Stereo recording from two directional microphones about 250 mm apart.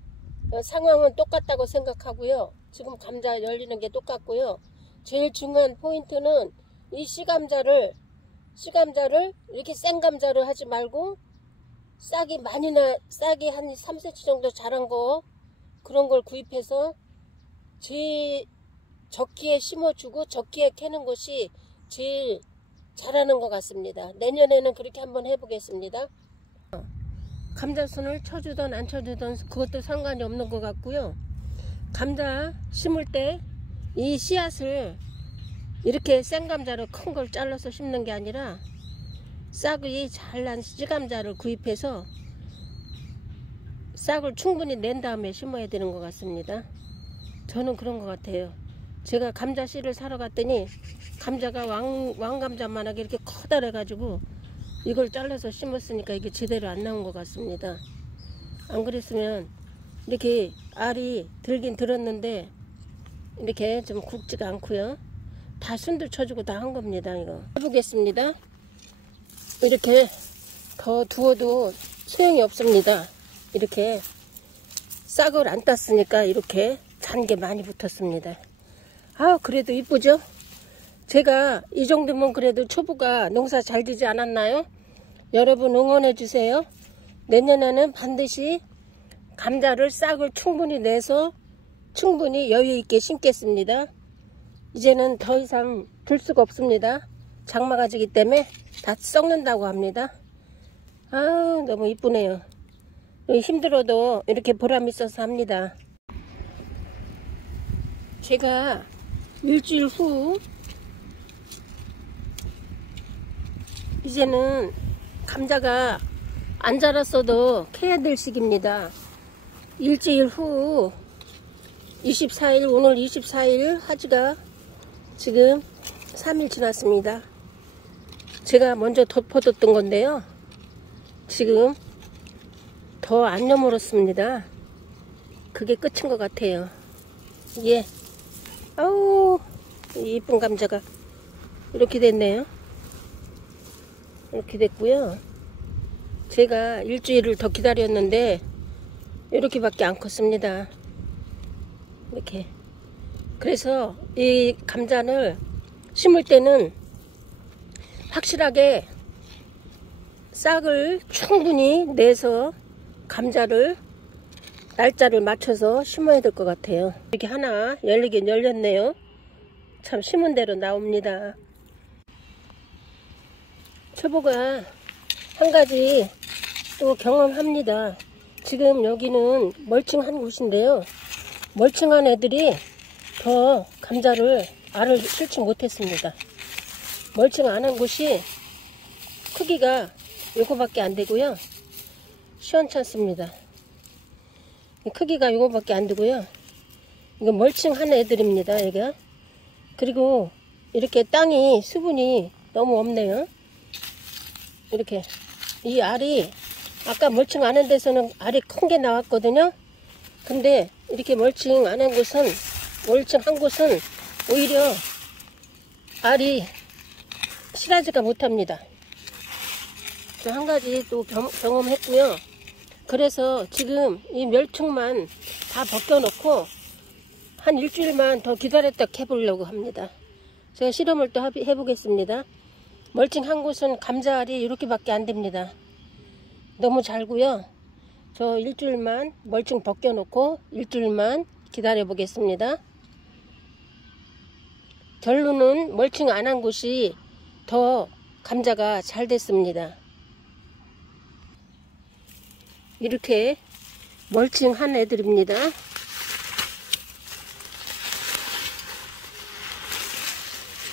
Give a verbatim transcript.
상황은 똑같다고 생각하고요. 지금 감자 열리는 게 똑같고요. 제일 중요한 포인트는 이 씨감자를 씨감자를 이렇게 생감자를 하지 말고 싹이 많이 나 싹이 한 삼 센티미터 정도 자란 거 그런 걸 구입해서 제일 적기에 심어주고 적기에 캐는 것이 제일 잘하는 것 같습니다. 내년에는 그렇게 한번 해보겠습니다. 감자순을 쳐주던 안 쳐주던 그것도 상관이 없는 것 같고요. 감자 심을 때 이 씨앗을 이렇게 생감자로 큰 걸 잘라서 심는 게 아니라 싹이 잘난 씨감자를 구입해서 싹을 충분히 낸 다음에 심어야 되는 것 같습니다. 저는 그런 것 같아요. 제가 감자 씨를 사러 갔더니 감자가 왕, 왕감자만하게 이렇게 커다래 가지고 이걸 잘라서 심었으니까 이게 제대로 안 나온 것 같습니다. 안 그랬으면 이렇게 알이 들긴 들었는데 이렇게 좀 굵지가 않고요. 다 순들 쳐주고 다 한 겁니다. 이거 해보겠습니다. 이렇게 더 두어도 소용이 없습니다. 이렇게 싹을 안 땄으니까 이렇게 잔 게 많이 붙었습니다. 아 그래도 이쁘죠? 제가 이 정도면 그래도 초보가 농사 잘 되지 않았나요? 여러분 응원해 주세요. 내년에는 반드시 감자를 싹을 충분히 내서 충분히 여유 있게 심겠습니다. 이제는 더 이상 둘 수가 없습니다. 장마가지기 때문에 다 썩는다고 합니다. 아 너무 이쁘네요. 힘들어도 이렇게 보람 있어서 합니다. 제가 일주일 후 이제는 감자가 안 자랐어도 캐야 될 시기입니다. 일주일 후 이십사 일, 오늘 이십사 일 하지가 지금 삼 일 지났습니다. 제가 먼저 덮어뒀던 건데요. 지금 더 안 여물었습니다. 그게 끝인 것 같아요. 예. 아우 이쁜 감자가 이렇게 됐네요. 이렇게 됐고요. 제가 일주일을 더 기다렸는데 이렇게밖에 안 컸습니다. 이렇게. 그래서 이 감자를 심을 때는 확실하게 싹을 충분히 내서 감자를 날짜를 맞춰서 심어야 될 것 같아요. 이렇게 하나 열리긴 열렸네요. 참 심은 대로 나옵니다. 초보가 한 가지 또 경험합니다. 지금 여기는 멀칭한 곳인데요. 멀칭한 애들이 더 감자를 알을 실지 못했습니다. 멀칭 안 한 곳이 크기가 요거밖에 안 되고요. 시원찮습니다. 크기가 요거밖에 안 되고요. 이거 멀칭한 애들입니다. 얘가. 그리고 이렇게 땅이 수분이 너무 없네요. 이렇게 이 알이 아까 멀칭 안 한 데서는 알이 큰 게 나왔거든요. 근데 이렇게 멀칭 안 한 곳은 멀칭 한 곳은 오히려 알이 실하지가 못합니다. 한 가지 또 경, 경험했고요. 그래서 지금 이 멸충만 다 벗겨놓고 한 일주일만 더 기다렸다 해보려고 합니다. 제가 실험을 또 해보겠습니다. 멀칭 한 곳은 감자알이 이렇게밖에 안 됩니다. 너무 잘고요. 저 일주일만 멀칭 벗겨놓고 일주일만 기다려 보겠습니다. 결론은 멀칭 안 한 곳이 더 감자가 잘 됐습니다. 이렇게 멀칭한 애들입니다.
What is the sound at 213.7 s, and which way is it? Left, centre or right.
Speech, centre.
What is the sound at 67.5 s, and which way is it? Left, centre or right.
Speech, centre.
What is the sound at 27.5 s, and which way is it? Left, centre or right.
Speech, centre.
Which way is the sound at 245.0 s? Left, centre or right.
Centre.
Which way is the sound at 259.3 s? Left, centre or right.
Centre.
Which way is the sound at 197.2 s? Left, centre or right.
Centre.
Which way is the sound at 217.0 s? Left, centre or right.
Centre.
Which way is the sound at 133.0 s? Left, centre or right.
Centre.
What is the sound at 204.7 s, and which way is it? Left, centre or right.
Speech, centre.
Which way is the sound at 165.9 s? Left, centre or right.
Centre.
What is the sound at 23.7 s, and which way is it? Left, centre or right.
A woman's voice, left.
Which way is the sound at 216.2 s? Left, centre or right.
Centre.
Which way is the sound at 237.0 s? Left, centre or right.
Centre.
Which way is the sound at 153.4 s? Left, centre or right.
Centre.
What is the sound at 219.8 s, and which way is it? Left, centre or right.
Coin, centre.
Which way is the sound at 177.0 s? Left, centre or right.
Centre.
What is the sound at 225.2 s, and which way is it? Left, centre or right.
Speech, right.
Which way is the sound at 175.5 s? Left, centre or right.
Centre.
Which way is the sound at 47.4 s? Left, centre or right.
Centre.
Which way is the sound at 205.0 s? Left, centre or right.
Centre.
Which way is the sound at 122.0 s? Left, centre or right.
Centre.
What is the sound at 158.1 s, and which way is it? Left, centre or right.
Speech, centre.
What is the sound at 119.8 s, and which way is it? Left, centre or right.
Speech, centre.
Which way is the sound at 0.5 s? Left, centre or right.
Left.